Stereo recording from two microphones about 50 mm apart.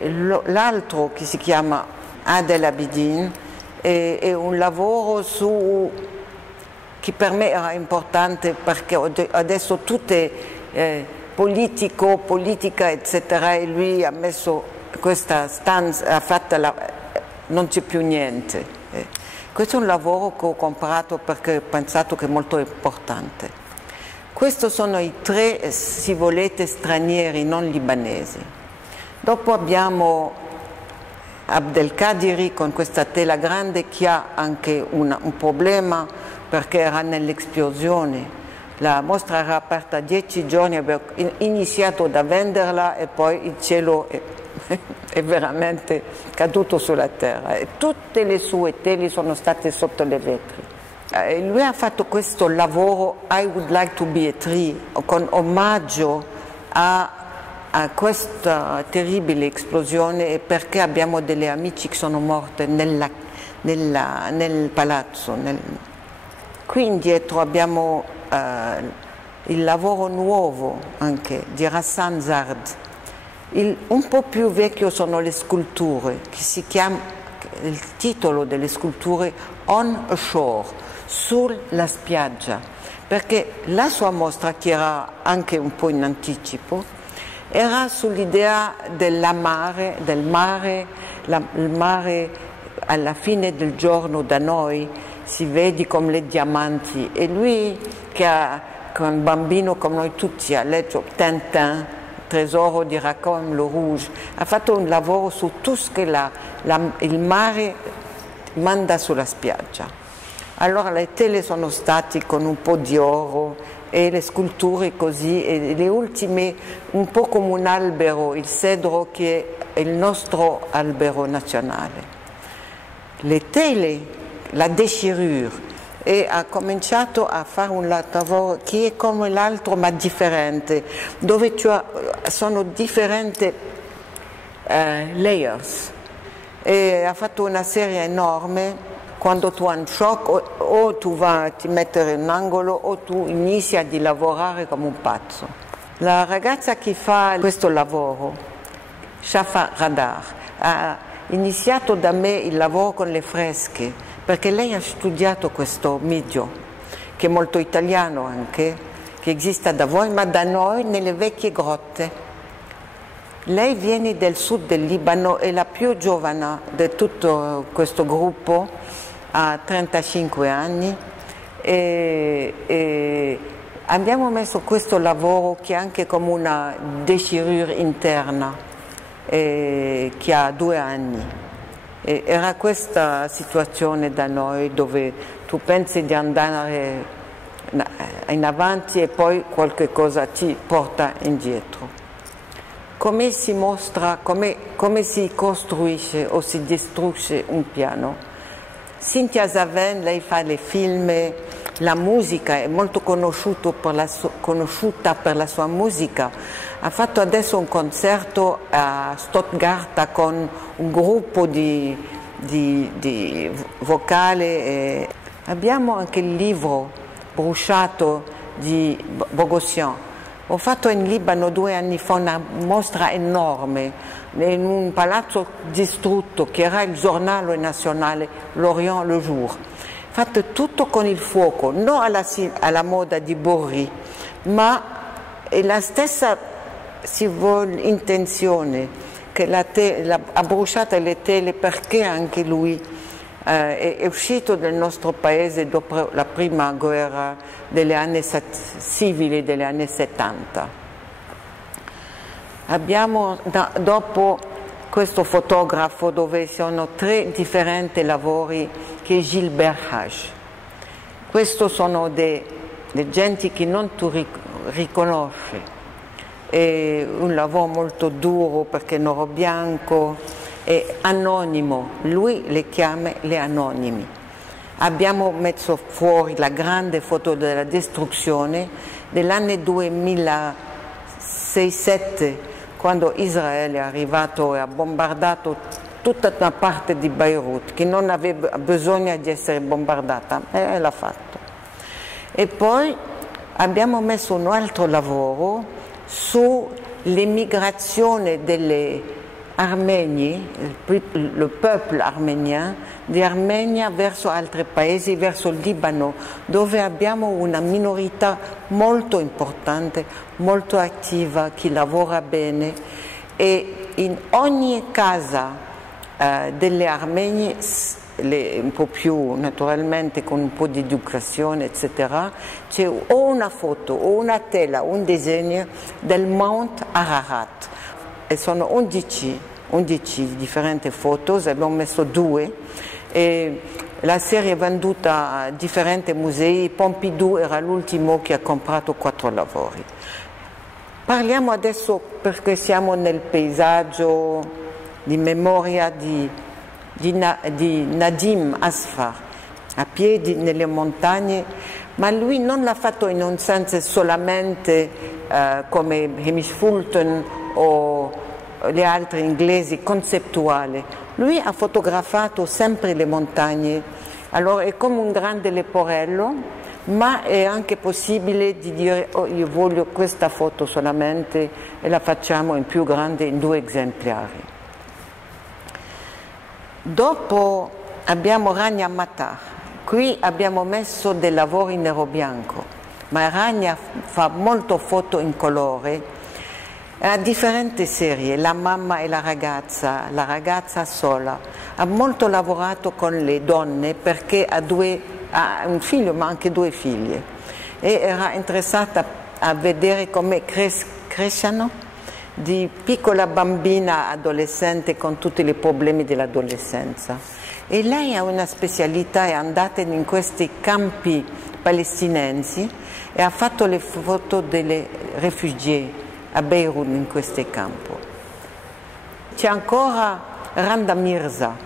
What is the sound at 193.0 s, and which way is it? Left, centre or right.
A man's voice, right.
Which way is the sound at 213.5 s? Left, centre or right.
Right.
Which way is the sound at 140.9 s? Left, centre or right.
Right.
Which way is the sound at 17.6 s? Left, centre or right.
Right.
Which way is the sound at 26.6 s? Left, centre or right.
Right.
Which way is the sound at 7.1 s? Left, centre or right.
Right.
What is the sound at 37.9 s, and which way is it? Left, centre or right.
Speech, right.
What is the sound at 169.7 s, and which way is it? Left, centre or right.
Speech, right.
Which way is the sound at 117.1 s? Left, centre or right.
Right.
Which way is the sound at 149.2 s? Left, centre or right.
Right.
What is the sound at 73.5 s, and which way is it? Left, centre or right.
Speech, right.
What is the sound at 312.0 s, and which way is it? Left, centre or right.
Speech, right.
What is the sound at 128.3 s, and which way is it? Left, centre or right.
Speech, centre.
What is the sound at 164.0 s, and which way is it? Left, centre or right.
Speech, right.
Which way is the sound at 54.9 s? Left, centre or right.
Right.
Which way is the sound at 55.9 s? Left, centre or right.
Right.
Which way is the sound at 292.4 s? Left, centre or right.
Right.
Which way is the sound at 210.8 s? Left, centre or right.
Right.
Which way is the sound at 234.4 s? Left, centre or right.
Right.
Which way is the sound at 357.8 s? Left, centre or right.
Right.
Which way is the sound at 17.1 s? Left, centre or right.
Right.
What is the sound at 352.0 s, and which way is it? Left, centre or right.
Speech, right.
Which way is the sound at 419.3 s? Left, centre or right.
Right.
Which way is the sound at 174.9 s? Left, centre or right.
Right.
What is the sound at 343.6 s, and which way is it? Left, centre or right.
A man's voice, right.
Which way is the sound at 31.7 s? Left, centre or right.
Right.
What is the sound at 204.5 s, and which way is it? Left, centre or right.
A man's voice, right.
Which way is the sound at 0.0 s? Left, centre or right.
Right.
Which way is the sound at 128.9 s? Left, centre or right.
Right.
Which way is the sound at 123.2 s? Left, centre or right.
Right.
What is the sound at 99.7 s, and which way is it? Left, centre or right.
Speech, right.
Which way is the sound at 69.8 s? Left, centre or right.
Right.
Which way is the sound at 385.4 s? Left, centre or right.
Right.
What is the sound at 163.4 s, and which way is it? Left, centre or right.
Speech, right.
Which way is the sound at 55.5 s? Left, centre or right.
Right.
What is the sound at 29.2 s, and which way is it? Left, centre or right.
A man's voice, right.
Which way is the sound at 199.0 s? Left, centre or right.
Right.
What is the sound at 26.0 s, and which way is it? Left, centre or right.
A man's voice, right.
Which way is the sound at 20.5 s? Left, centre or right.
Right.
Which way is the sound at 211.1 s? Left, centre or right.
Right.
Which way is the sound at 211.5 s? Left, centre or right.
Right.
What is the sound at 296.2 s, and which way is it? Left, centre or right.
A woman's voice, right.